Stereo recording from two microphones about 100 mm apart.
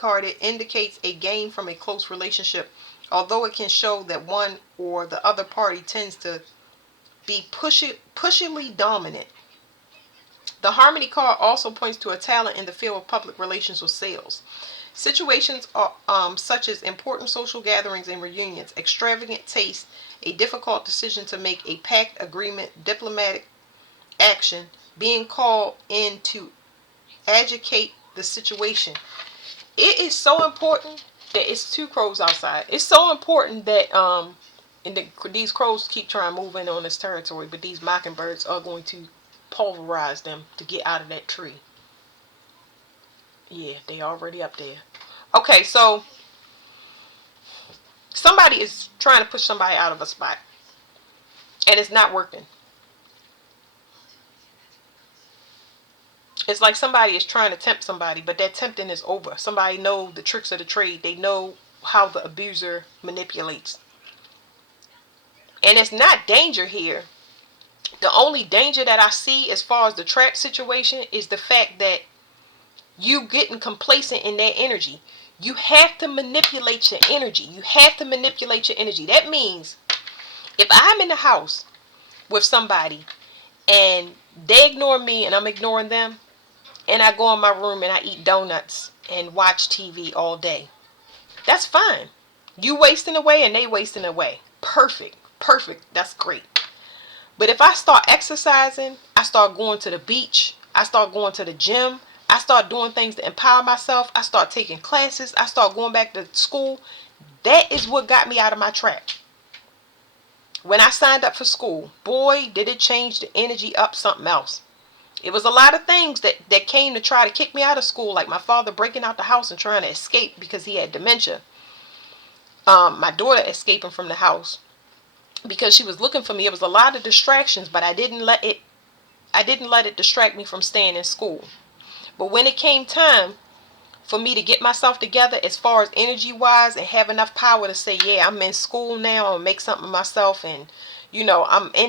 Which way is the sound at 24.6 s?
35° left (ahead or behind).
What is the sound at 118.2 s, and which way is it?
Speech, 40° left (ahead or behind).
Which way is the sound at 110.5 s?
50° left (ahead or behind).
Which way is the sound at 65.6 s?
40° left (ahead or behind).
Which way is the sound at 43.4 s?
40° left (ahead or behind).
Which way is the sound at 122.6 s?
45° left (ahead or behind).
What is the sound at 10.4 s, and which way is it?
Speech, 35° left (ahead or behind).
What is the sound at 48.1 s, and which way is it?
A woman's voice, 50° left (ahead or behind).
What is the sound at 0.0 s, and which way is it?
Speech, 35° left (ahead or behind).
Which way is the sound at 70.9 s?
45° left (ahead or behind).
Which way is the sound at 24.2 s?
35° left (ahead or behind).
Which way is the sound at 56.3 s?
45° left (ahead or behind).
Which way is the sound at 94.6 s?
50° left (ahead or behind).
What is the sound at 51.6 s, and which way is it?
Speech, 45° left (ahead or behind).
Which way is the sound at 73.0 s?
45° left (ahead or behind).